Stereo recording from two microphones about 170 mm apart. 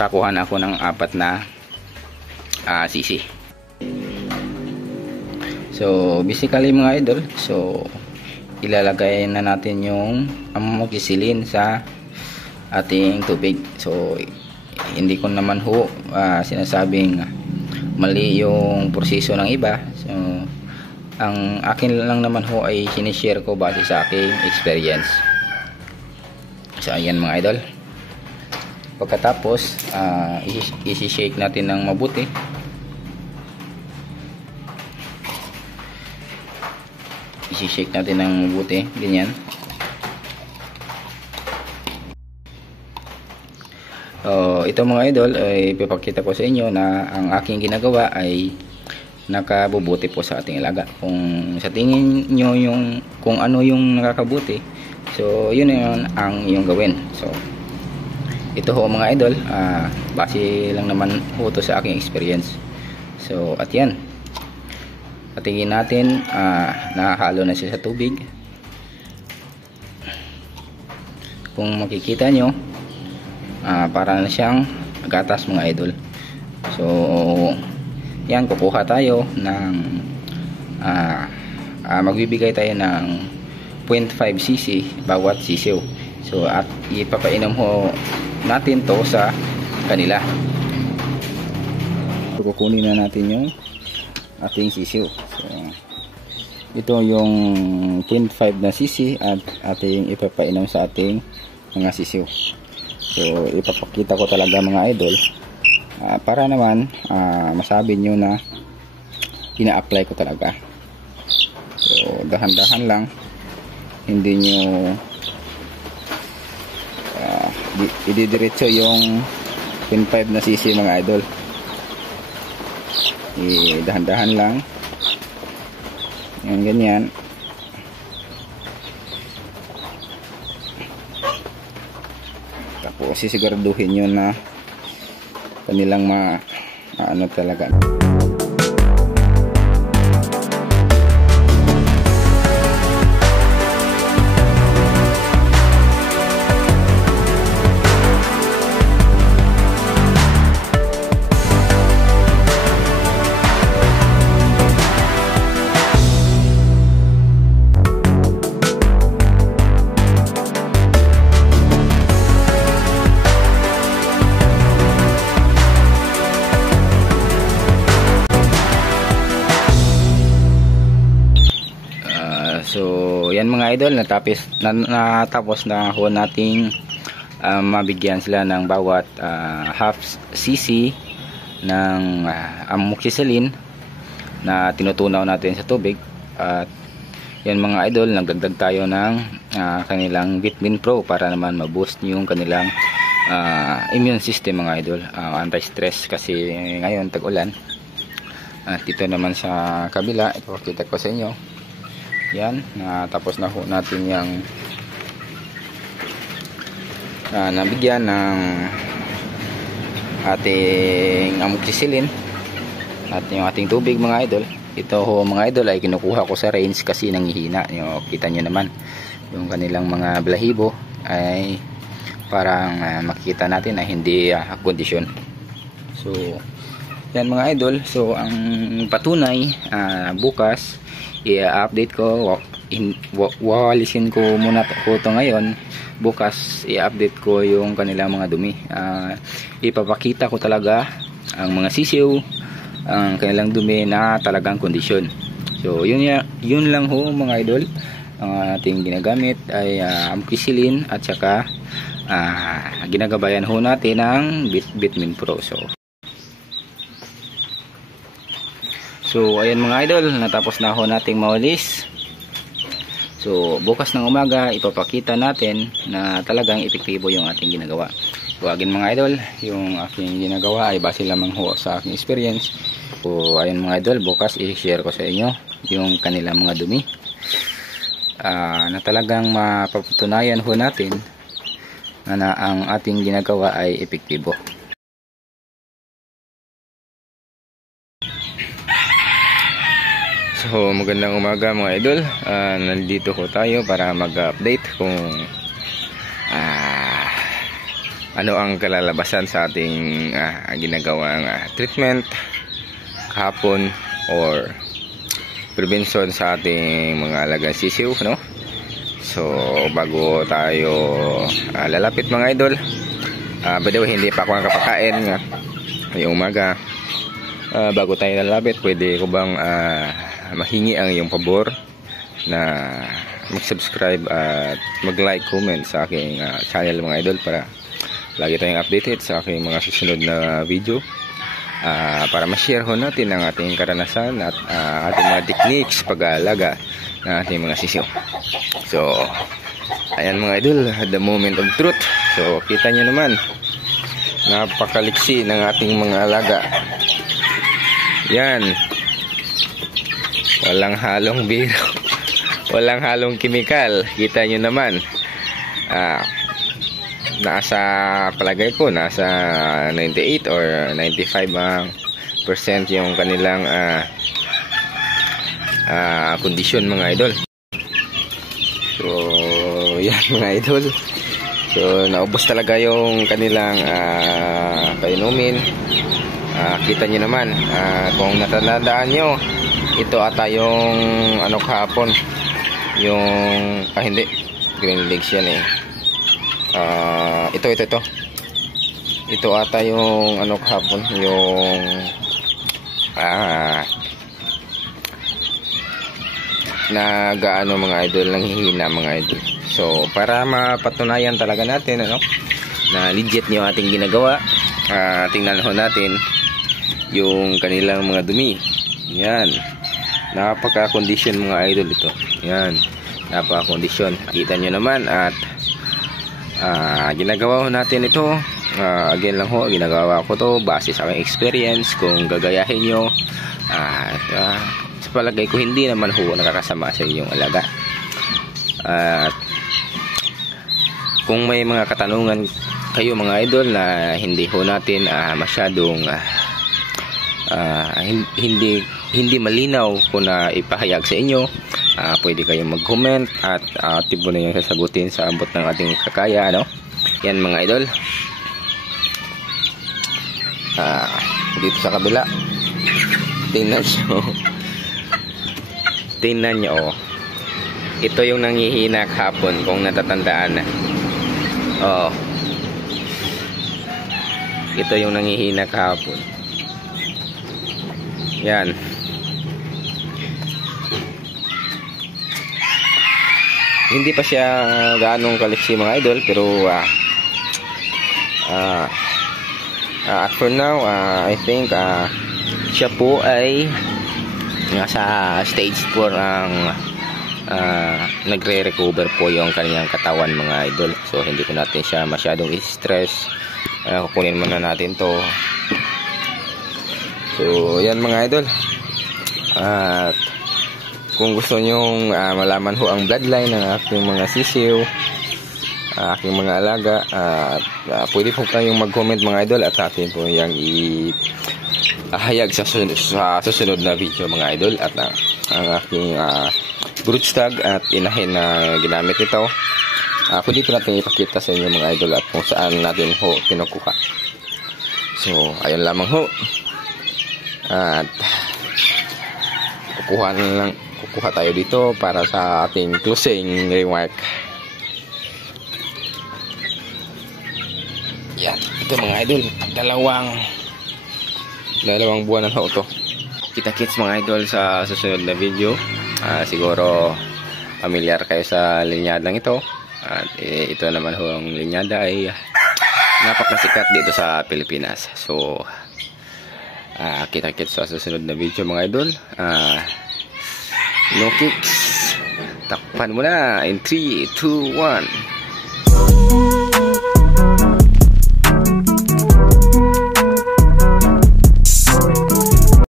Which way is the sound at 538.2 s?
50° right (ahead or behind).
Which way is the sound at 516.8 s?
15° right (ahead or behind).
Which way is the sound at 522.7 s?
35° right (ahead or behind).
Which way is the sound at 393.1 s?
5° left (ahead or behind).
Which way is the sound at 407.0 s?
5° right (ahead or behind).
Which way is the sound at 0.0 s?
Centre (ahead or behind).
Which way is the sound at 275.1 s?
5° left (ahead or behind).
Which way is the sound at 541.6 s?
50° right (ahead or behind).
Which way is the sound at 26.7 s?
Centre (ahead or behind).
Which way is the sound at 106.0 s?
40° right (ahead or behind).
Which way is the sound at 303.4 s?
20° right (ahead or behind).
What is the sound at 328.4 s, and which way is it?
Speech, 20° right (ahead or behind).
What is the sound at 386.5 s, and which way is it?
Speech, 20° left (ahead or behind).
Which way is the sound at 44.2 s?
10° right (ahead or behind).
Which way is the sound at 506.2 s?
30° right (ahead or behind).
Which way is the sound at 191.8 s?
5° right (ahead or behind).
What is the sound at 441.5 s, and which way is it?
Chicken, 5° right (ahead or behind).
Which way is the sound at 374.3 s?
10° left (ahead or behind).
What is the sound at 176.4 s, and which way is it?
Speech, 10° right (ahead or behind).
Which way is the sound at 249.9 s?
5° right (ahead or behind).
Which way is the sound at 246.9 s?
30° right (ahead or behind).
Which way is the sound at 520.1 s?
35° right (ahead or behind).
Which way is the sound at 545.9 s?
15° right (ahead or behind).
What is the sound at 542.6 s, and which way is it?
Speech, 35° right (ahead or behind).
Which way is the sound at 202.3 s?
Centre (ahead or behind).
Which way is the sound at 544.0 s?
5° right (ahead or behind).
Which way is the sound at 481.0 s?
15° left (ahead or behind).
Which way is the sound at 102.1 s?
50° right (ahead or behind).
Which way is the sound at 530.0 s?
30° right (ahead or behind).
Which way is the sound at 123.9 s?
45° right (ahead or behind).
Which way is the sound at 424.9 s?
Centre (ahead or behind).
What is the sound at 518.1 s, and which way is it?
Speech, 10° left (ahead or behind).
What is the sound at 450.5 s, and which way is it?
Chicken, 25° right (ahead or behind).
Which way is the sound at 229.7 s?
5° right (ahead or behind).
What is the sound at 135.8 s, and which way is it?
Speech, 45° right (ahead or behind).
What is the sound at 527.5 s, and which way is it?
Speech, 15° right (ahead or behind).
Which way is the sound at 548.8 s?
15° right (ahead or behind).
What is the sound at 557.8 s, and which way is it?
Speech, 15° right (ahead or behind).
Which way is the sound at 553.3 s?
15° right (ahead or behind).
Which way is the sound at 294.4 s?
15° right (ahead or behind).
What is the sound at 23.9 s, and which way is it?
Speech, centre (ahead or behind).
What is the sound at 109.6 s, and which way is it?
Speech, 40° right (ahead or behind).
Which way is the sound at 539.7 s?
30° right (ahead or behind).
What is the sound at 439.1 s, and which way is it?
Speech, 10° right (ahead or behind).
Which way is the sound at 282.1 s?
15° right (ahead or behind).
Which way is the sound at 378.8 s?
15° right (ahead or behind).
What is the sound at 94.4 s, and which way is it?
Speech, 65° right (ahead or behind).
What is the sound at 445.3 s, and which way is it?
Speech, 10° right (ahead or behind).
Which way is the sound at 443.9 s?
35° right (ahead or behind).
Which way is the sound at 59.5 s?
5° left (ahead or behind).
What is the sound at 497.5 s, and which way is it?
Speech, 20° right (ahead or behind).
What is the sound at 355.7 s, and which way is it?
Speech, 5° right (ahead or behind).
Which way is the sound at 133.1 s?
55° right (ahead or behind).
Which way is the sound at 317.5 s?
10° left (ahead or behind).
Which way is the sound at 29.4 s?
10° right (ahead or behind).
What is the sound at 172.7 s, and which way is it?
Mantra, 10° left (ahead or behind).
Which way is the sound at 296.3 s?
20° right (ahead or behind).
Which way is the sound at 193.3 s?
Centre (ahead or behind).